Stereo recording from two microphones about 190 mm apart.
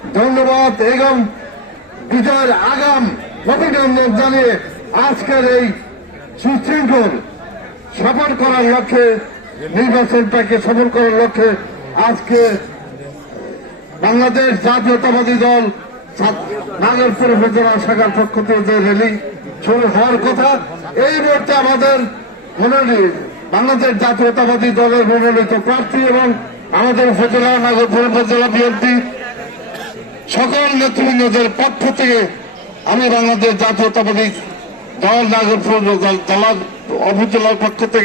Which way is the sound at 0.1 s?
55° left (ahead or behind).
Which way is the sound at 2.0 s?
55° left (ahead or behind).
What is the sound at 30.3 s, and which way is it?
A man's voice, 55° left (ahead or behind).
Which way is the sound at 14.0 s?
55° left (ahead or behind).